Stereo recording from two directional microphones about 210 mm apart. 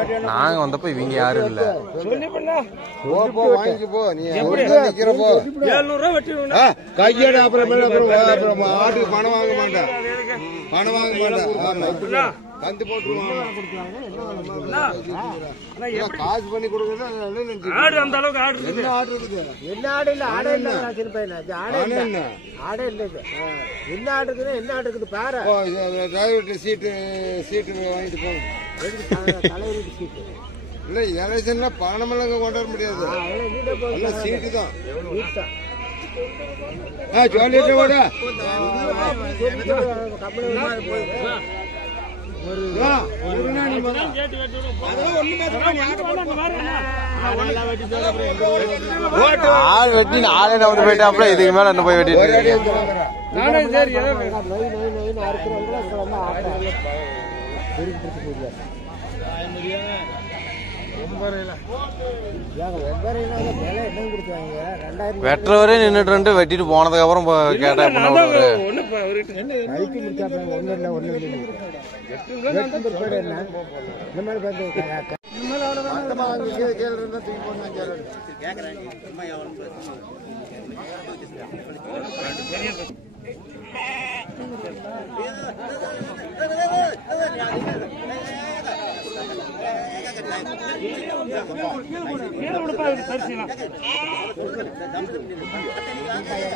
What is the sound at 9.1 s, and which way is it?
A man's voice, 55° left (ahead or behind).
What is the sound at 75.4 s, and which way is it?
Sheep, 45° left (ahead or behind).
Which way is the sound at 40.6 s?
10° left (ahead or behind).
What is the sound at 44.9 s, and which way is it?
Speech, 55° left (ahead or behind).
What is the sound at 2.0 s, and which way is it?
Speech, 50° left (ahead or behind).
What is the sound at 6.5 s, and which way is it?
A man's voice, 55° left (ahead or behind).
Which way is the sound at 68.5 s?
45° left (ahead or behind).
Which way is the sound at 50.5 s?
10° left (ahead or behind).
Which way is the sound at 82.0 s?
45° left (ahead or behind).